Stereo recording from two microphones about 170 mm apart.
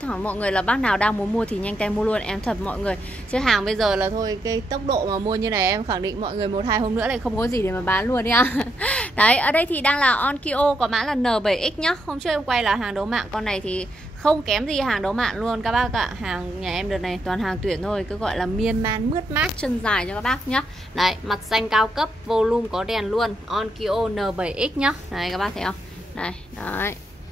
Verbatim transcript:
hỏi mọi người là bác nào đang muốn mua thì nhanh tay mua luôn. Em thật mọi người, chứ hàng bây giờ là thôi, cái tốc độ mà mua như này em khẳng định mọi người một hai hôm nữa lại không có gì để mà bán luôn đi ạ. Đấy, ở đây thì đang là Onkyo có mã là N bảy X nhá. Hôm trước em quay là hàng đấu mạng, con này thì không kém gì hàng đấu mạng luôn các bác ạ. Hàng nhà em đợt này toàn hàng tuyển thôi, cứ gọi là miên man mướt mát chân dài cho các bác nhá. Đấy, mặt xanh cao cấp, volume có đèn luôn, Onkyo N bảy X nhá. Đấy các bác thấy không? Đây, đấy.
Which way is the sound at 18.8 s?
20° right (ahead or behind).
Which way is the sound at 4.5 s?
20° right (ahead or behind).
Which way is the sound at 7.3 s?
20° left (ahead or behind).